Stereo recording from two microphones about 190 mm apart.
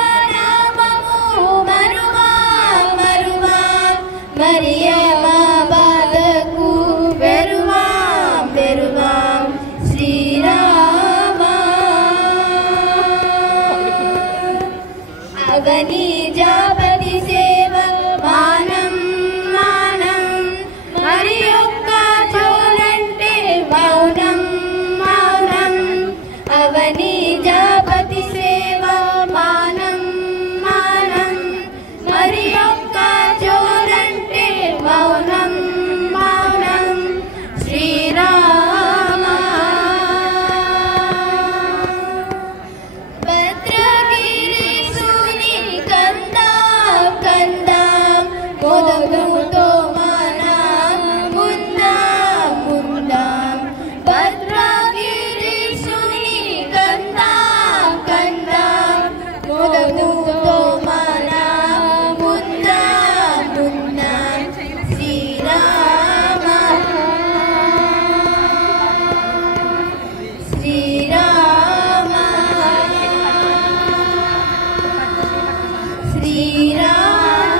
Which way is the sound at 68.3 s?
45° right (ahead or behind).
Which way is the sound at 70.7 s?
40° right (ahead or behind).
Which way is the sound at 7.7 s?
40° right (ahead or behind).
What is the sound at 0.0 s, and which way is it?
Music, 40° right (ahead or behind).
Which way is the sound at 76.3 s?
40° right (ahead or behind).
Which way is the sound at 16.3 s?
40° right (ahead or behind).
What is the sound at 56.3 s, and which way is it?
Music, 40° right (ahead or behind).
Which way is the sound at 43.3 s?
40° right (ahead or behind).